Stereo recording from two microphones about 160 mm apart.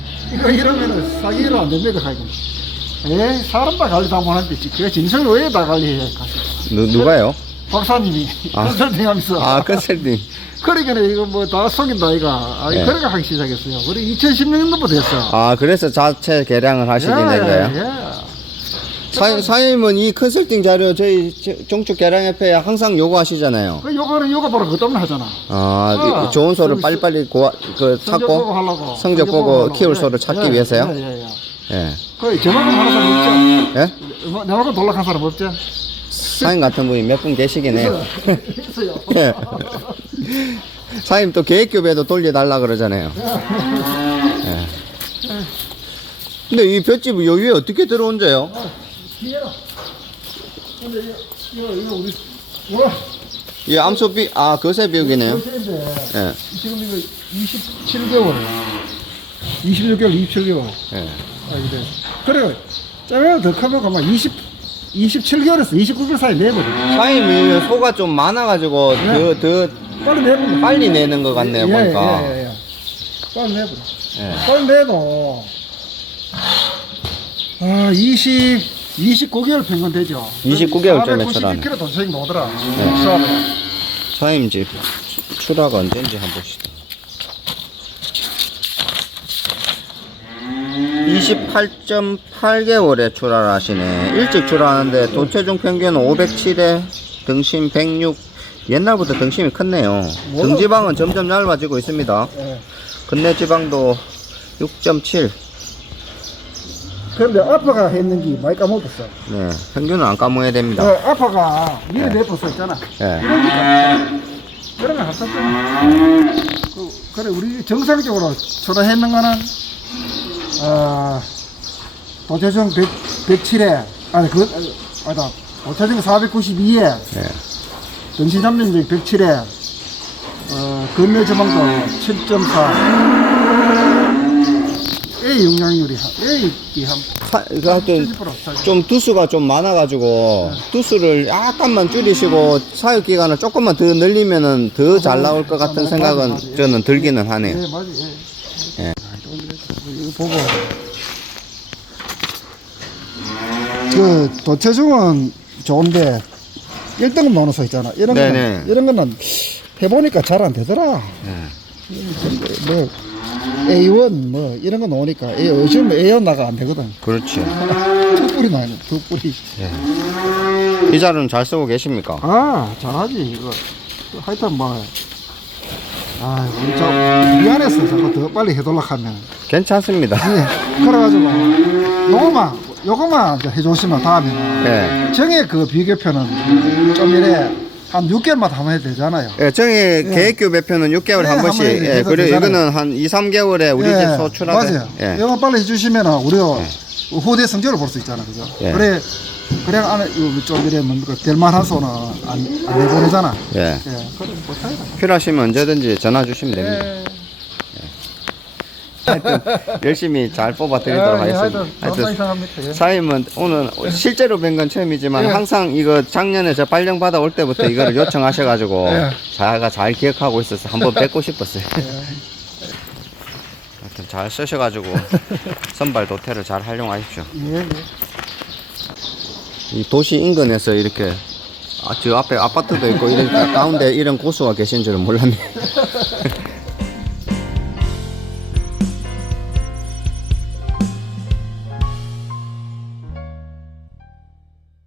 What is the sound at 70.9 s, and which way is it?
Speech, 30° right (ahead or behind).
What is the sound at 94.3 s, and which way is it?
Speech, 5° left (ahead or behind).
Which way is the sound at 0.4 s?
90° right.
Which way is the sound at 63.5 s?
55° right (ahead or behind).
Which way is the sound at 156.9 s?
60° right (ahead or behind).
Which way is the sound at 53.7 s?
30° right (ahead or behind).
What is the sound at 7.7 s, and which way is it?
Speech, centre (ahead or behind).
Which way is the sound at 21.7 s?
55° right (ahead or behind).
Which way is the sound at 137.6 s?
35° right (ahead or behind).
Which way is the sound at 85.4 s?
35° right (ahead or behind).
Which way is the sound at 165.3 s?
90° right.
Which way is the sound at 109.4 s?
15° right (ahead or behind).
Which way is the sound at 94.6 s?
10° right (ahead or behind).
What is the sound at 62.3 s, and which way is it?
Speech, 65° right (ahead or behind).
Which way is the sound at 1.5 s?
45° right (ahead or behind).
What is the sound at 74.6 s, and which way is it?
Speech, 85° right.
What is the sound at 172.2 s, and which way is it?
Speech, 15° left (ahead or behind).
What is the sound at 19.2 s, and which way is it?
Speech, 20° right (ahead or behind).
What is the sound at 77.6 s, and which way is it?
Cricket, 75° right (ahead or behind).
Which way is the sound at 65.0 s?
55° right (ahead or behind).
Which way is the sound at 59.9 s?
70° right (ahead or behind).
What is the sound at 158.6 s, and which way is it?
Speech, 55° right (ahead or behind).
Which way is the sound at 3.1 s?
10° right (ahead or behind).